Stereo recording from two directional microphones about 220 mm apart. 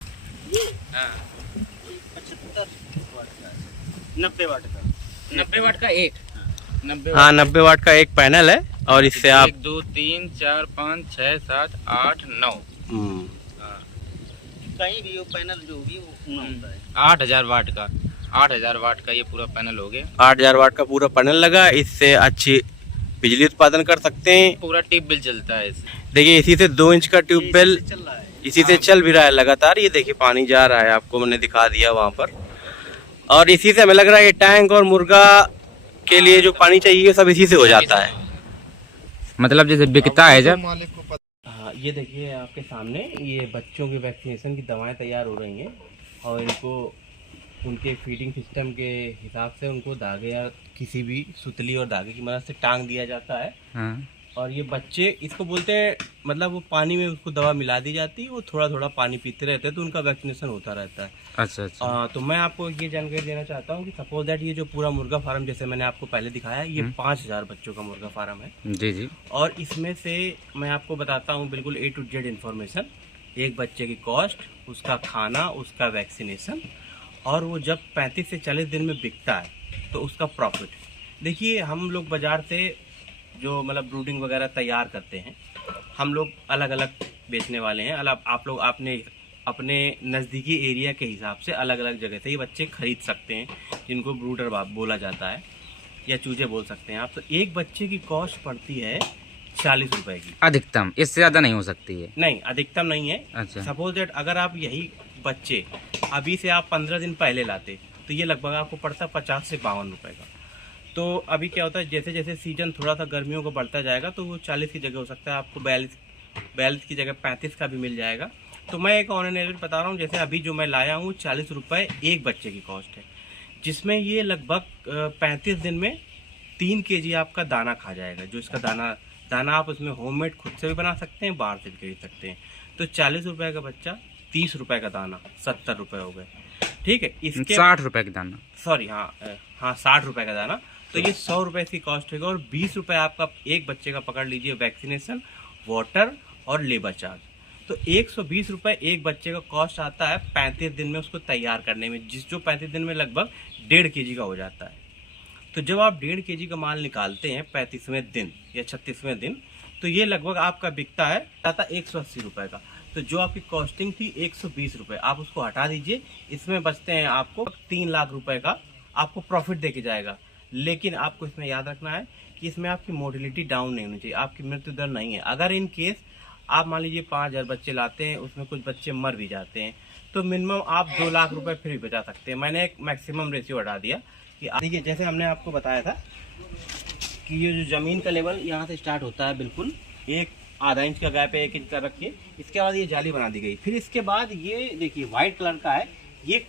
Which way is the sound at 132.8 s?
5° right (ahead or behind).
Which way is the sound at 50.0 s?
40° right (ahead or behind).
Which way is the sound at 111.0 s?
5° right (ahead or behind).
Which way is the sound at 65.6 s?
20° right (ahead or behind).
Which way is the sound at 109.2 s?
10° right (ahead or behind).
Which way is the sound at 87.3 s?
10° right (ahead or behind).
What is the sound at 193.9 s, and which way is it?
A man's voice, 15° right (ahead or behind).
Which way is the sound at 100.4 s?
Centre (ahead or behind).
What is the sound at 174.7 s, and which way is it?
A man's voice, 10° right (ahead or behind).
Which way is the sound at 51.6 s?
25° right (ahead or behind).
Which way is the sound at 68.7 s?
Centre (ahead or behind).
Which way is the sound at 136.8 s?
5° right (ahead or behind).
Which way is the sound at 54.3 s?
20° right (ahead or behind).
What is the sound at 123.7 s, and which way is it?
A man's voice, 10° right (ahead or behind).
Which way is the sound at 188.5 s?
10° right (ahead or behind).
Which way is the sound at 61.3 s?
Centre (ahead or behind).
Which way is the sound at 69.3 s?
15° right (ahead or behind).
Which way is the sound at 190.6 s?
25° right (ahead or behind).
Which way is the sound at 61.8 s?
20° right (ahead or behind).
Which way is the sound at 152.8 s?
5° right (ahead or behind).